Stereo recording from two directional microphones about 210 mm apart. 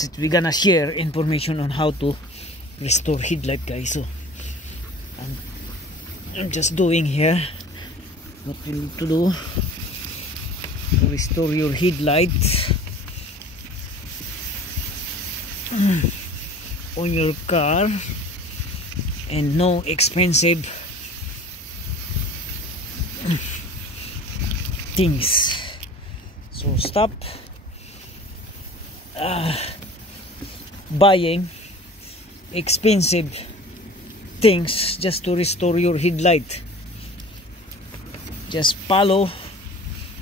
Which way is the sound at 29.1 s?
30° left (ahead or behind).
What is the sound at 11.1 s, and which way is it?
Speech, 15° left (ahead or behind).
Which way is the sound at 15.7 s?
35° left (ahead or behind).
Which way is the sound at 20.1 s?
30° left (ahead or behind).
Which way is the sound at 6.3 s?
35° left (ahead or behind).